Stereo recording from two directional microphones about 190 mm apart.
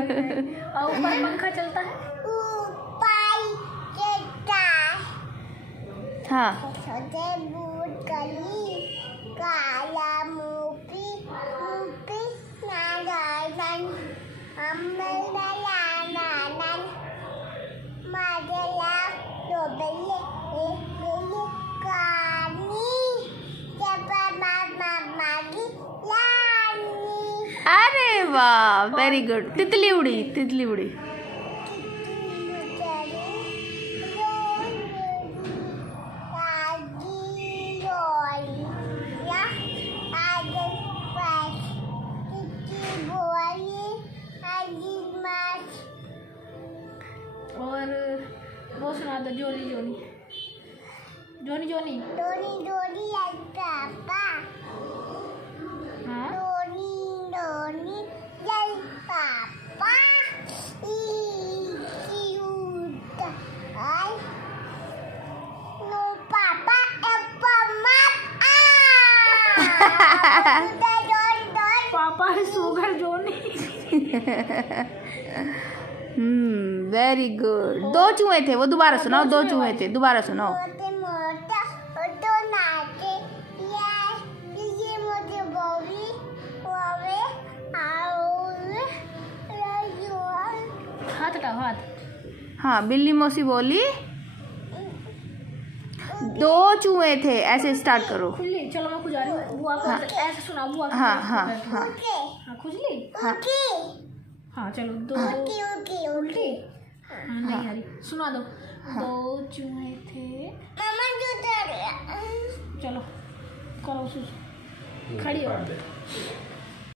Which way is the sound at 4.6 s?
5° left (ahead or behind).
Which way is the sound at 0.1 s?
10° right (ahead or behind).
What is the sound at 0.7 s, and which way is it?
A woman's voice, 15° left (ahead or behind).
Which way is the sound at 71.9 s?
10° left (ahead or behind).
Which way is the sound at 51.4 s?
10° left (ahead or behind).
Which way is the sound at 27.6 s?
5° right (ahead or behind).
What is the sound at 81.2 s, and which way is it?
Child singing, 10° left (ahead or behind).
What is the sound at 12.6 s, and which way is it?
Child singing, 15° left (ahead or behind).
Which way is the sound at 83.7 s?
20° left (ahead or behind).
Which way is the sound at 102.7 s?
20° left (ahead or behind).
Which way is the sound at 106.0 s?
20° left (ahead or behind).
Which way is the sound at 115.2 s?
15° left (ahead or behind).